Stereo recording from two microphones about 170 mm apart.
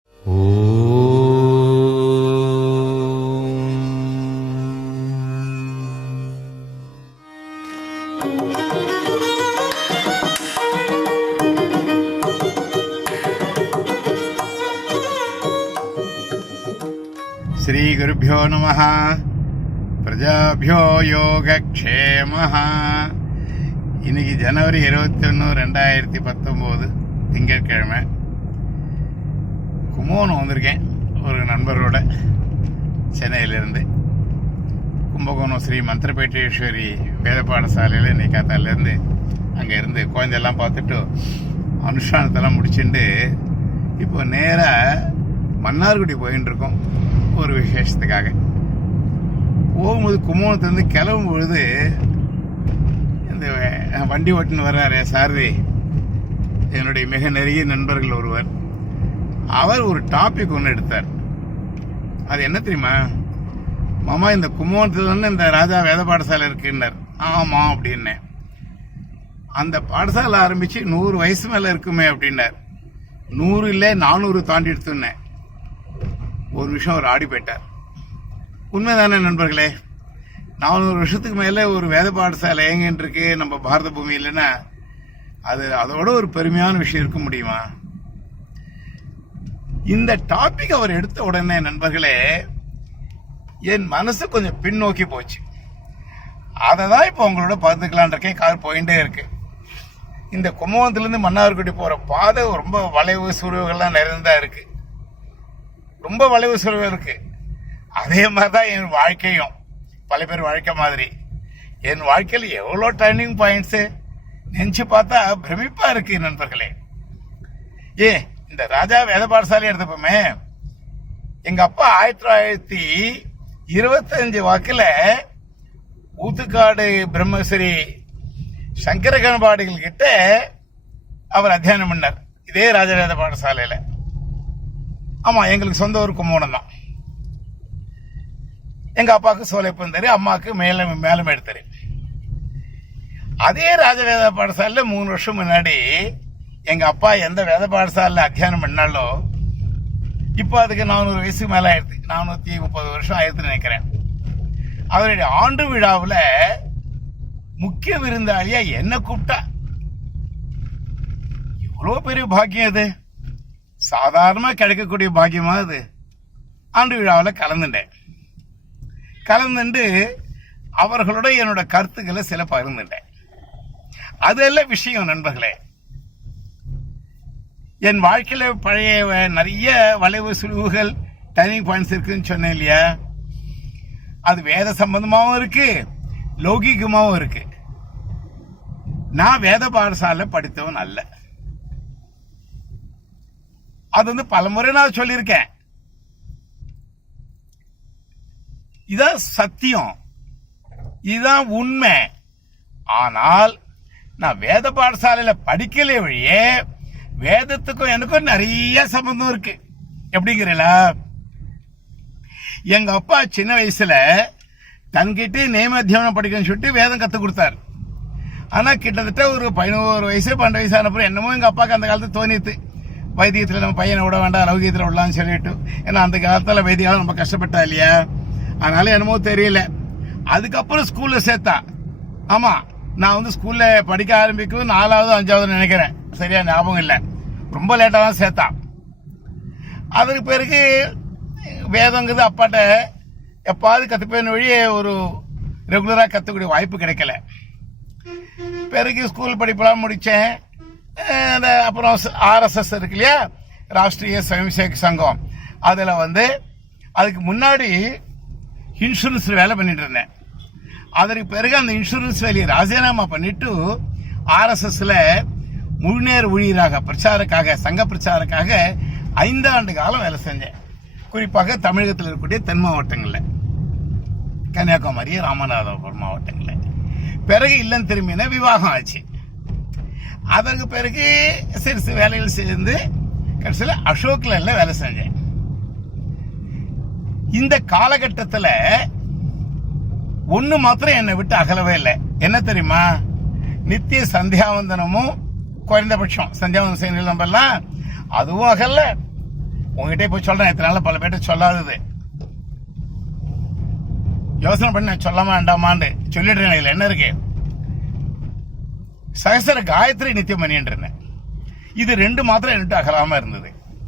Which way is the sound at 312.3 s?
10° right (ahead or behind).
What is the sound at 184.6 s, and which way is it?
A man's voice, 10° right (ahead or behind).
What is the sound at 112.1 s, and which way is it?
A man's voice, 5° right (ahead or behind).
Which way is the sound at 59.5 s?
10° right (ahead or behind).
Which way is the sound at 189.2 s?
10° right (ahead or behind).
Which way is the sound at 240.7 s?
5° right (ahead or behind).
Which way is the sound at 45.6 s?
15° right (ahead or behind).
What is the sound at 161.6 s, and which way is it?
A man's voice, 10° right (ahead or behind).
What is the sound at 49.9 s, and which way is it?
A man's voice, 15° right (ahead or behind).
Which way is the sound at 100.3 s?
Centre (ahead or behind).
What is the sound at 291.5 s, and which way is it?
A man's voice, 15° right (ahead or behind).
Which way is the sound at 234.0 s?
10° right (ahead or behind).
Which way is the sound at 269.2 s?
15° right (ahead or behind).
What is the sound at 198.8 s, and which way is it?
A man's voice, 10° right (ahead or behind).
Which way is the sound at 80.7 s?
10° right (ahead or behind).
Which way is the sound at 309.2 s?
15° right (ahead or behind).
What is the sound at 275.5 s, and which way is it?
A man's voice, 15° right (ahead or behind).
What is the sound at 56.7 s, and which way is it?
A man's voice, 15° right (ahead or behind).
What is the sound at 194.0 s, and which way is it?
A man's voice, 10° right (ahead or behind).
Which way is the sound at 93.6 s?
5° right (ahead or behind).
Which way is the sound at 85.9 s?
15° right (ahead or behind).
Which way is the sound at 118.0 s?
5° right (ahead or behind).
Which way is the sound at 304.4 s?
10° right (ahead or behind).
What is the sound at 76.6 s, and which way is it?
Speech, 15° right (ahead or behind).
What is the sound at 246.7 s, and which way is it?
A man's voice, 10° right (ahead or behind).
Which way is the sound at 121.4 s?
5° right (ahead or behind).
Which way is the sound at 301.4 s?
15° right (ahead or behind).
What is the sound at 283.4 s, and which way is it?
A man's voice, 15° right (ahead or behind).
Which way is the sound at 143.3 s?
5° right (ahead or behind).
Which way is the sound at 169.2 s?
5° right (ahead or behind).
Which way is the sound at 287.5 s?
15° right (ahead or behind).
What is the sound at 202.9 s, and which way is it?
A man's voice, 5° right (ahead or behind).